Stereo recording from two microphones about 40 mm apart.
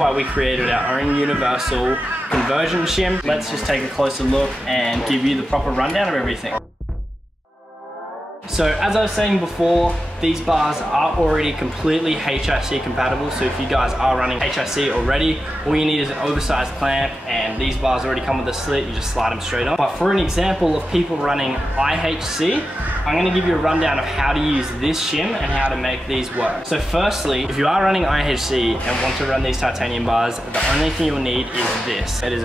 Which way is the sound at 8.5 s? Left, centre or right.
Centre.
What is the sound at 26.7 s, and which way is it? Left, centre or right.
Speech, centre.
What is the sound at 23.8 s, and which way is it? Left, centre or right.
Speech, centre.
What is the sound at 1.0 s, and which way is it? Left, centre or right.
Speech, right.